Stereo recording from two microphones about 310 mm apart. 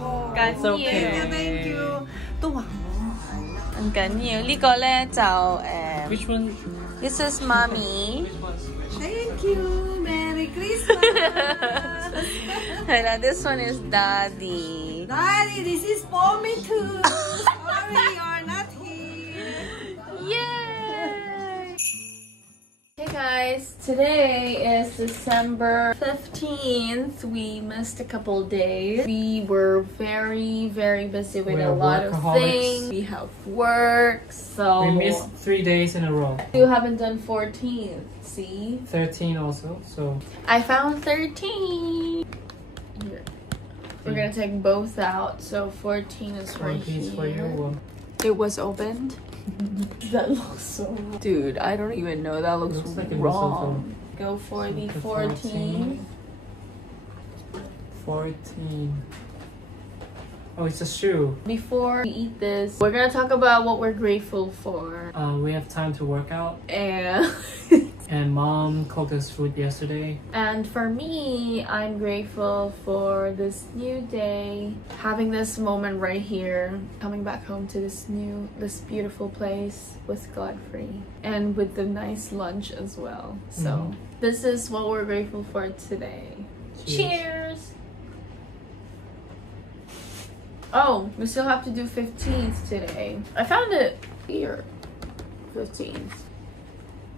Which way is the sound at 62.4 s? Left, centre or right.
Centre.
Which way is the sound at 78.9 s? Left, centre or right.
Centre.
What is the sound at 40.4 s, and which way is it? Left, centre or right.
Speech, centre.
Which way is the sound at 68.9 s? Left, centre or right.
Centre.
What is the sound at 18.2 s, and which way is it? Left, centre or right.
Music, centre.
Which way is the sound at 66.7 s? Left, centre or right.
Centre.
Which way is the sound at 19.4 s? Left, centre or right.
Centre.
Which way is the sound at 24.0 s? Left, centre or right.
Centre.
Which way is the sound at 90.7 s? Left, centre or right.
Centre.